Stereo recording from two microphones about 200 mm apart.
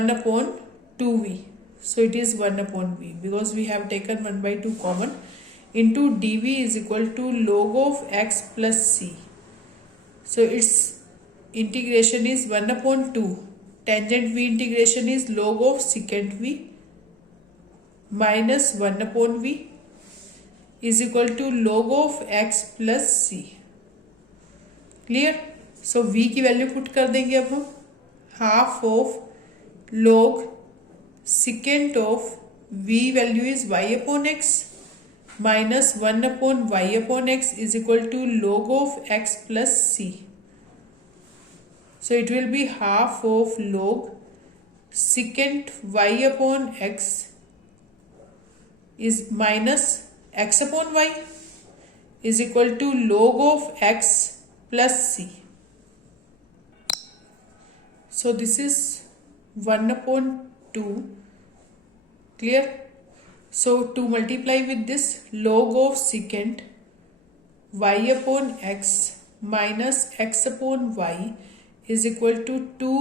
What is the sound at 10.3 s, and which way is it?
Speech, 35° right (ahead or behind).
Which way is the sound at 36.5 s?
35° right (ahead or behind).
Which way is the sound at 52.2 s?
30° right (ahead or behind).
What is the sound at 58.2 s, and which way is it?
Speech, 35° right (ahead or behind).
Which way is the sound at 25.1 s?
35° right (ahead or behind).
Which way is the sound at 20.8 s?
35° right (ahead or behind).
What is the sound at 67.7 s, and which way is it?
Speech, 30° right (ahead or behind).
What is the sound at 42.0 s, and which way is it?
Speech, 35° right (ahead or behind).